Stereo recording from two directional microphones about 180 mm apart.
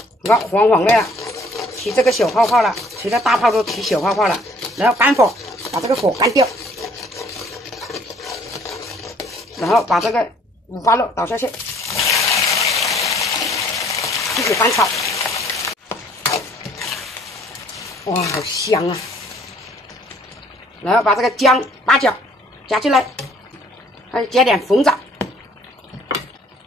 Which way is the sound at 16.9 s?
Centre (ahead or behind).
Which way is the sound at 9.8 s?
Centre (ahead or behind).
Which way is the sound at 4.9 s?
15° right (ahead or behind).